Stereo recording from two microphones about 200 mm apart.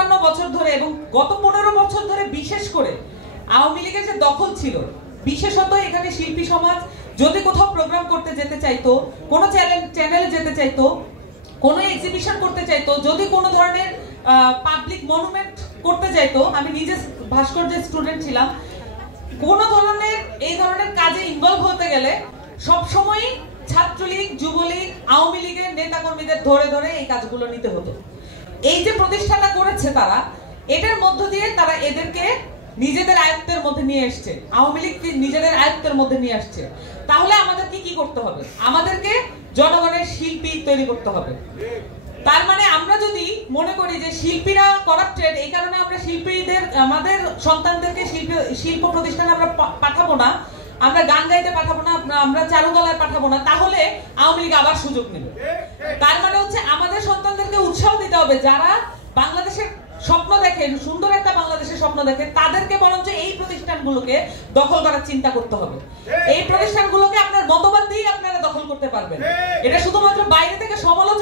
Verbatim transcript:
বছর ধরে এবং গত পনেরো বছর ধরে বিশেষ করে আওয়ামী লীগের যে দখল ছিল, বিশেষত এখানে শিল্পী সমাজ যদি কোথাও প্রোগ্রাম করতে যেতে চাইতো, কোনো চ্যানেলে যেতে চাইতো, কোনো এক্সিবিশন করতে চাইতো, যদি কোনো ধরনের পাবলিক মনুমেন্ট করতে চাইতো, আমি নিজে ভাস্কর্যের স্টুডেন্ট ছিলাম, কোনো ধরনের এই ধরনের কাজে ইনভলভ হতে গেলে সবসময়ই ছাত্রলীগ, যুবলীগ, আওয়ামী লীগের নেতাকর্মীদের ধরে ধরে এই কাজগুলো নিতে হতো। এই যে প্রতিষ্ঠানটা করেছে তারা, এটার মধ্য দিয়ে তারা এদেরকে নিজেদের আয়ত্তের মধ্যে নিয়ে আসছে, আওয়ামী লীগ নিজেদের আয়ত্তের মধ্যে নিয়ে আসছে। তাহলে আমাদেরকে কি করতে হবে? আমাদেরকে জনগণের শিল্পী তৈরি করতে হবে। তার মানে আমরা যদি মনে করি যে শিল্পীরা করাপ্টেড, এই কারণে আমরা শিল্পীদের, আমাদের সন্তানদেরকে শিল্প শিল্প প্রতিষ্ঠানে আমরা পাঠাবো না, আমরা গান গাইতে পাঠাবো না, আমরা চারুকলায় পাঠাবো না, তাহলে আওয়ামী লীগ আবার সুযোগ নেবে। তার মানে হচ্ছে আমাদের সন্তানদেরকে উৎসাহ দিতে হবে, যারা বাংলাদেশের স্বপ্ন দেখেন, সুন্দর একটা বাংলাদেশের স্বপ্ন দেখেন, তাদেরকে বরঞ্চ এই প্রতিষ্ঠানগুলোকে দখল করার চিন্তা করতে হবে। এই প্রতিষ্ঠানগুলোকে আপনার মতবাদ দিয়ে আপনারা দখল করতে পারবেন। এটা শুধুমাত্র বাইরে থেকে সমালোচনা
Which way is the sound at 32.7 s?
55° left (ahead or behind).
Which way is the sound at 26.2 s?
55° left (ahead or behind).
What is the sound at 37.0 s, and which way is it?
A woman's voice, 55° left (ahead or behind).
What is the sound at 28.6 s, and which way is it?
A woman's voice, 55° left (ahead or behind).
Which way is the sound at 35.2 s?
55° left (ahead or behind).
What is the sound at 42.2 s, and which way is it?
A woman's voice, 55° left (ahead or behind).